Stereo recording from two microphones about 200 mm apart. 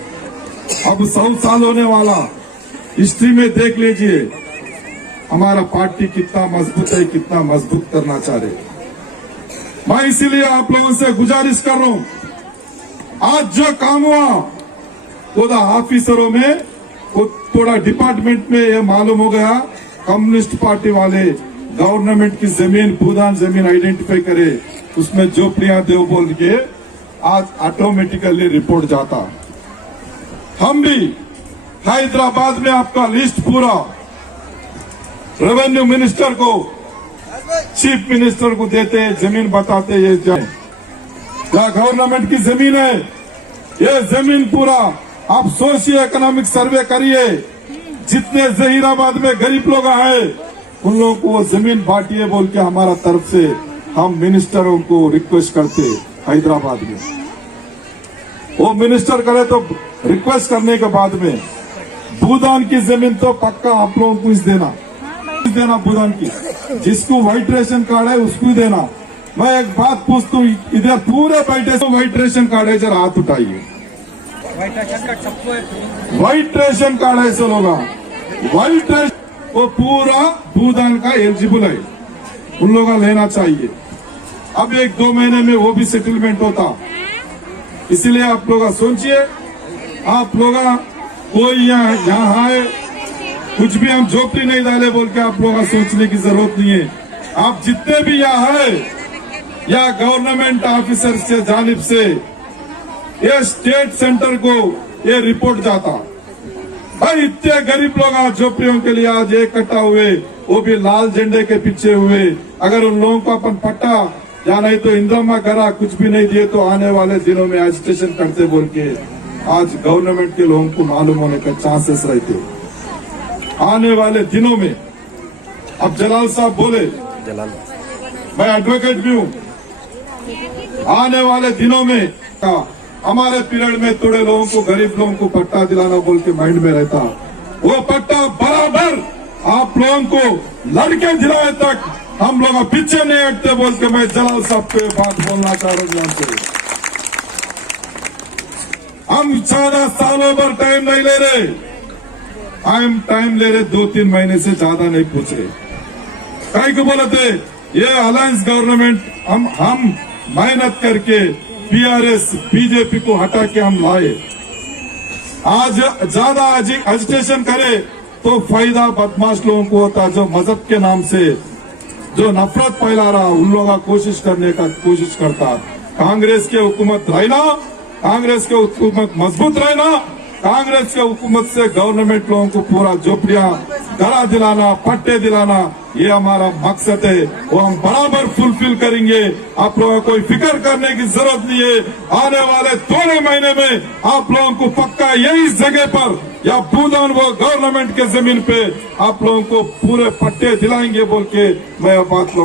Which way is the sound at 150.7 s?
60° left (ahead or behind).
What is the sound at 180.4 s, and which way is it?
A man's voice, 65° left (ahead or behind).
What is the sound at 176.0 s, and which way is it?
A man's voice, 65° left (ahead or behind).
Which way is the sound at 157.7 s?
65° left (ahead or behind).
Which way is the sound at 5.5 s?
60° left (ahead or behind).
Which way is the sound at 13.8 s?
60° left (ahead or behind).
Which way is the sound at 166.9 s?
65° left (ahead or behind).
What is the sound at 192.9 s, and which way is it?
A man's voice, 65° left (ahead or behind).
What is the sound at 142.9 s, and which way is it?
A man's voice, 65° left (ahead or behind).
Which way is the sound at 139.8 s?
60° left (ahead or behind).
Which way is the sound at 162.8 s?
55° left (ahead or behind).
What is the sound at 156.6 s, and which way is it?
A man's voice, 65° left (ahead or behind).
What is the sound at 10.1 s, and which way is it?
Speech, 60° left (ahead or behind).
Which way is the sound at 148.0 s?
55° left (ahead or behind).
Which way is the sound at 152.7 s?
65° left (ahead or behind).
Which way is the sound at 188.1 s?
70° left (ahead or behind).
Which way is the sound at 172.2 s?
60° left (ahead or behind).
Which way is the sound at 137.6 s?
65° left (ahead or behind).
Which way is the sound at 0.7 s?
50° left (ahead or behind).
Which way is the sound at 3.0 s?
60° left (ahead or behind).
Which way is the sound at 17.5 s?
60° left (ahead or behind).